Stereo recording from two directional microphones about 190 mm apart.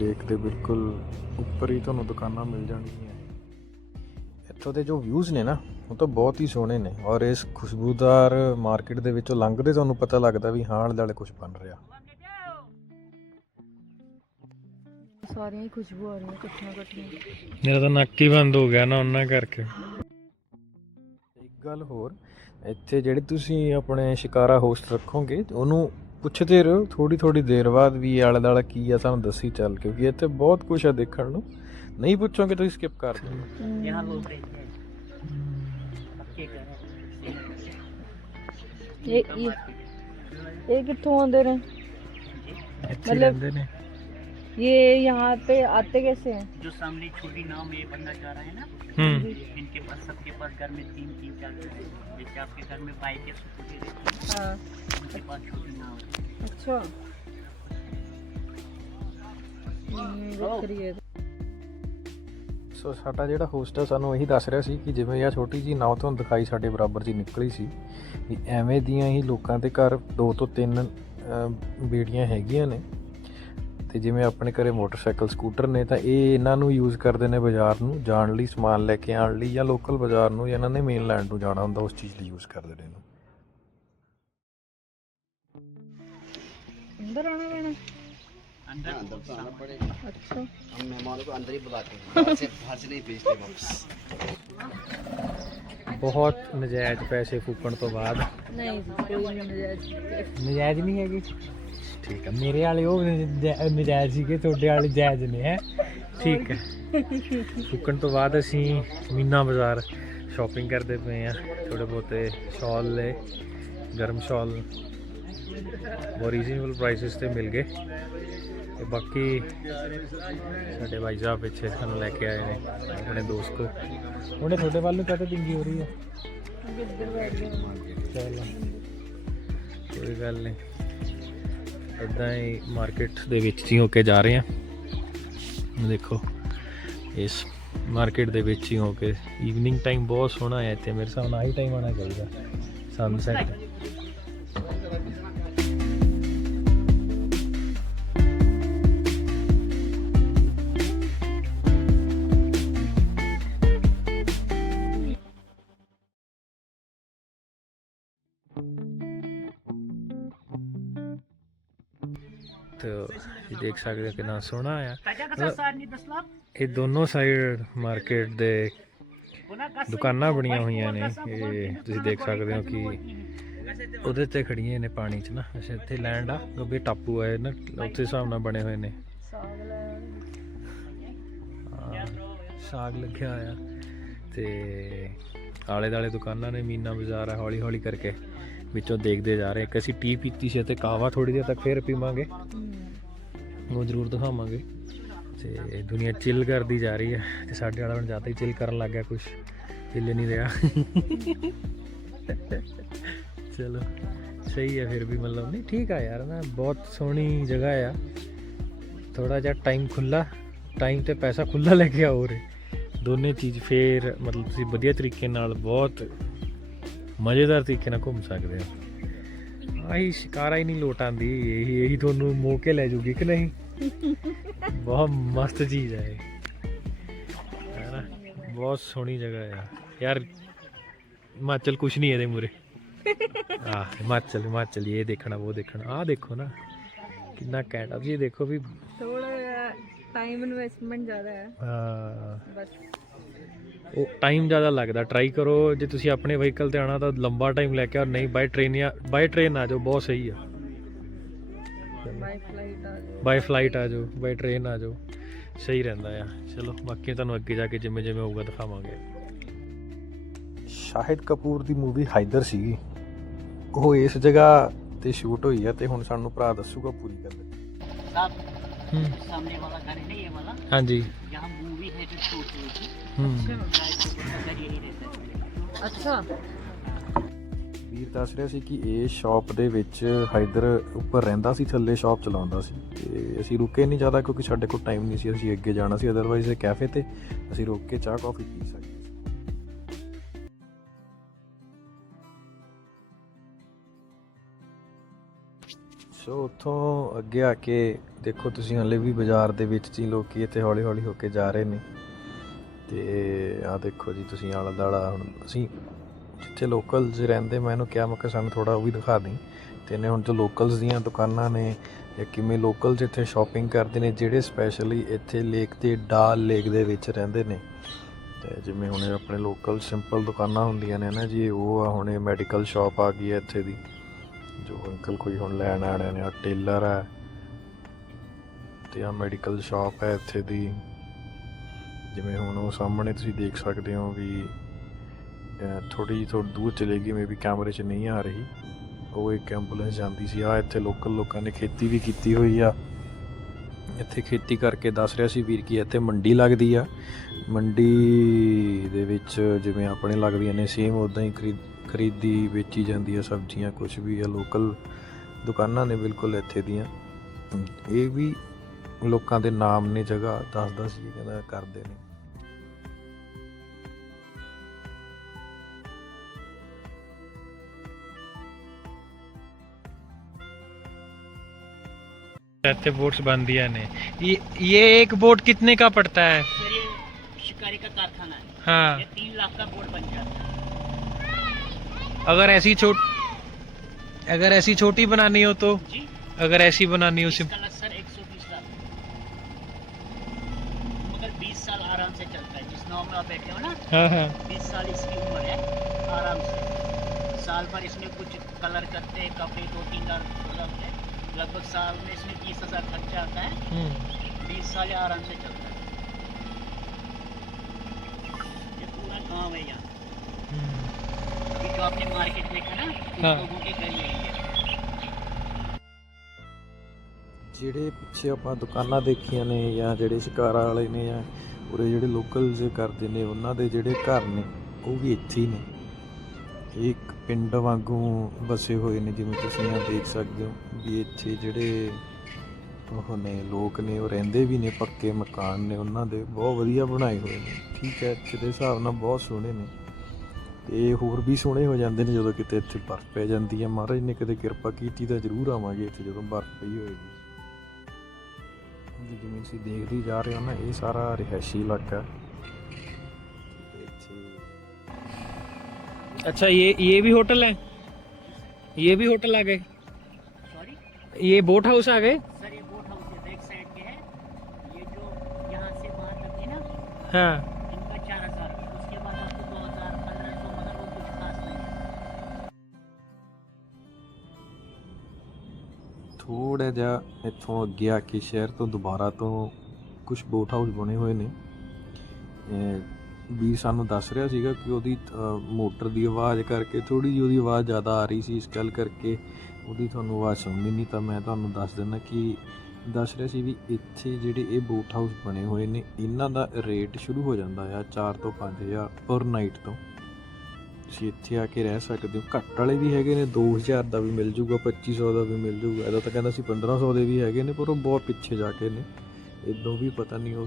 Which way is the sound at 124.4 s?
5° left (ahead or behind).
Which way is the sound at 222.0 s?
Centre (ahead or behind).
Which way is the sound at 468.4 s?
35° left (ahead or behind).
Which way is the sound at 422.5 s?
10° right (ahead or behind).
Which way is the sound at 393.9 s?
40° left (ahead or behind).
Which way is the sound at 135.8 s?
Centre (ahead or behind).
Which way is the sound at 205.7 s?
Centre (ahead or behind).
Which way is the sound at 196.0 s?
15° left (ahead or behind).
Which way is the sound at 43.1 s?
35° right (ahead or behind).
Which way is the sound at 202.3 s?
15° left (ahead or behind).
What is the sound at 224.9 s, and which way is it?
Speech, 25° left (ahead or behind).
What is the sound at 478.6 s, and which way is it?
Speech, 5° left (ahead or behind).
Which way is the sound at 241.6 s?
10° right (ahead or behind).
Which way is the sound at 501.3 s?
10° right (ahead or behind).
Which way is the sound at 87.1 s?
35° right (ahead or behind).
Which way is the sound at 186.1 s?
Centre (ahead or behind).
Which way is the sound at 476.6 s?
10° right (ahead or behind).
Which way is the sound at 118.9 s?
10° left (ahead or behind).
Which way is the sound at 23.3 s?
5° left (ahead or behind).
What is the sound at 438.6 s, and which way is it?
Speech, 5° left (ahead or behind).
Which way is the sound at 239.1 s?
55° right (ahead or behind).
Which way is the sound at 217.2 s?
30° left (ahead or behind).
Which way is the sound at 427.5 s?
Centre (ahead or behind).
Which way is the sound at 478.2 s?
10° right (ahead or behind).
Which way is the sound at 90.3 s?
70° left (ahead or behind).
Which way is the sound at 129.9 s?
Centre (ahead or behind).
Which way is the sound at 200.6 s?
30° left (ahead or behind).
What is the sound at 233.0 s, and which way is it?
Speech, 45° right (ahead or behind).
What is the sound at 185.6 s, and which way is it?
Speech, 15° left (ahead or behind).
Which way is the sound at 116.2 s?
5° left (ahead or behind).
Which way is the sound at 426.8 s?
10° right (ahead or behind).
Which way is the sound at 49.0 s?
25° left (ahead or behind).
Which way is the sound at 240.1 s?
55° right (ahead or behind).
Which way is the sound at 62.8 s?
5° left (ahead or behind).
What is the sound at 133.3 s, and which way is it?
Speech, 35° left (ahead or behind).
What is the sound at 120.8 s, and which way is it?
Speech, centre (ahead or behind).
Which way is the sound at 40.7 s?
25° right (ahead or behind).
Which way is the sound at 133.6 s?
55° left (ahead or behind).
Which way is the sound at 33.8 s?
20° right (ahead or behind).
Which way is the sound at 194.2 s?
50° left (ahead or behind).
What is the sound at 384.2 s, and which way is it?
Speech, 20° right (ahead or behind).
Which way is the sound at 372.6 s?
5° left (ahead or behind).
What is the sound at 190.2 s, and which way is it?
Speech, 30° left (ahead or behind).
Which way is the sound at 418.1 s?
10° right (ahead or behind).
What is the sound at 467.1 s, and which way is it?
Speech, 30° left (ahead or behind).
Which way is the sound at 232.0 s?
5° right (ahead or behind).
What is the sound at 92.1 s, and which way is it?
Speech, 50° right (ahead or behind).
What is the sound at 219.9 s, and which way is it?
Speech, 70° left (ahead or behind).